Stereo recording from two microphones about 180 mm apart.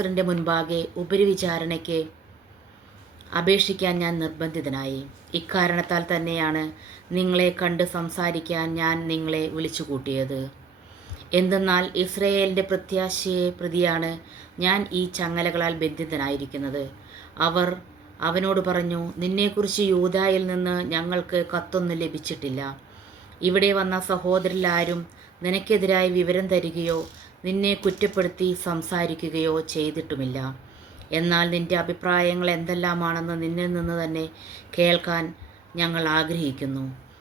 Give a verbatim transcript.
ന്റെ മുൻപാകെ ഉപരിവിചാരണയ്ക്ക് അപേക്ഷിക്കാൻ ഞാൻ നിർബന്ധിതനായി. ഇക്കാരണത്താൽ തന്നെയാണ് നിങ്ങളെ കണ്ട് സംസാരിക്കാൻ ഞാൻ നിങ്ങളെ വിളിച്ചുകൂട്ടിയത്. എന്തെന്നാൽ ഇസ്രായേലിൻ്റെ പ്രത്യാശയെ പ്രതിയാണ് ഞാൻ ഈ ചങ്ങലകളാൽ ബന്ധിതനായിരിക്കുന്നത്. അവർ അവനോട് പറഞ്ഞു, നിന്നെക്കുറിച്ച് യൂദായിൽ നിന്ന് ഞങ്ങൾക്ക് കത്തൊന്നും ലഭിച്ചിട്ടില്ല. ഇവിടെ വന്ന സഹോദരരിലാരും നിനക്കെതിരായി വിവരം തരികയോ നിന്നെ കുറ്റപ്പെടുത്തി സംസാരിക്കുകയോ ചെയ്തിട്ടുമില്ല. എന്നാൽ നിന്റെ അഭിപ്രായങ്ങൾ എന്തെല്ലാമാണെന്ന് നിന്നിൽ നിന്ന് തന്നെ കേൾക്കാൻ ഞങ്ങൾ ആഗ്രഹിക്കുന്നു.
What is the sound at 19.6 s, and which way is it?
A woman's voice, 25° right (ahead or behind).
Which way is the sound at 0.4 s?
10° right (ahead or behind).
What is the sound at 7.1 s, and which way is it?
A woman's voice, 10° right (ahead or behind).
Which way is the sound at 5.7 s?
20° right (ahead or behind).